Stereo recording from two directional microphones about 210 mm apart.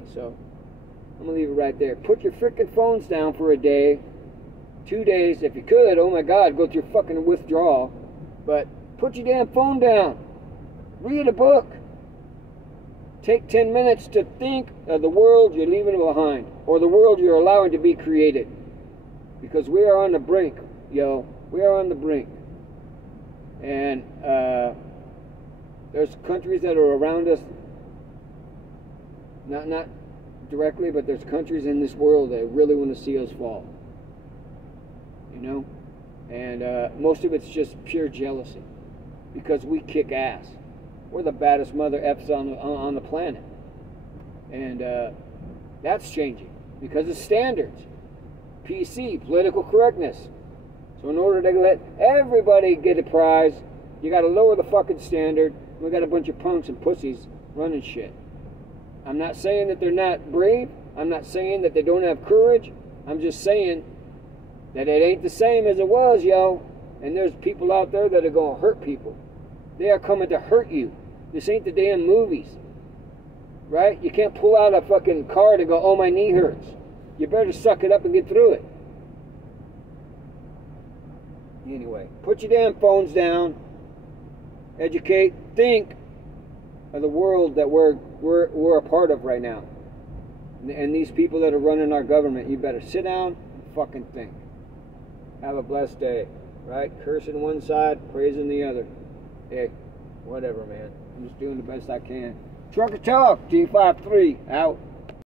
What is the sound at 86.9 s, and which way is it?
Speech, 10° right (ahead or behind).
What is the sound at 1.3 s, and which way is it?
Speech, 10° right (ahead or behind).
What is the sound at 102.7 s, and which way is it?
Speech, 10° right (ahead or behind).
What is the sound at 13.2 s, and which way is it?
Speech, 10° right (ahead or behind).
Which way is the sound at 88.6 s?
35° right (ahead or behind).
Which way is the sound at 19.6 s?
10° right (ahead or behind).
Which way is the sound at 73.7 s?
10° right (ahead or behind).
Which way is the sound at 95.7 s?
30° right (ahead or behind).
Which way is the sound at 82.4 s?
10° right (ahead or behind).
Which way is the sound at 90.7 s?
10° right (ahead or behind).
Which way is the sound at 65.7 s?
10° right (ahead or behind).